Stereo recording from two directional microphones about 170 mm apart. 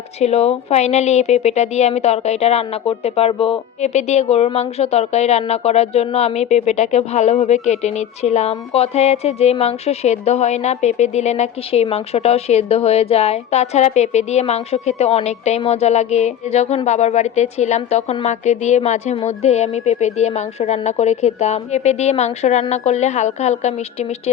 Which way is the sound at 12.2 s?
40° left (ahead or behind).